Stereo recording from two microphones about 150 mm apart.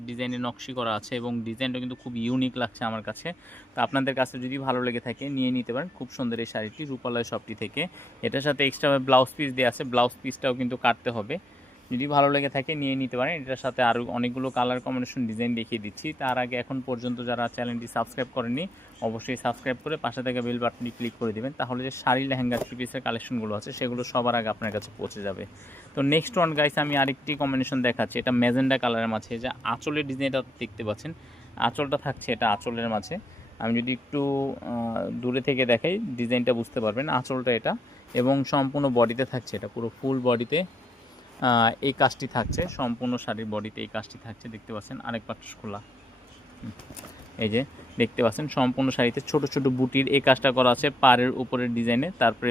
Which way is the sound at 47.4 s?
15° left (ahead or behind).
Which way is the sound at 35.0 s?
15° left (ahead or behind).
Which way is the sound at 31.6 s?
10° left (ahead or behind).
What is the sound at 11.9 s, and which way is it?
Speech, 20° left (ahead or behind).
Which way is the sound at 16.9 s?
25° left (ahead or behind).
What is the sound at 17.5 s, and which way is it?
Speech, 15° left (ahead or behind).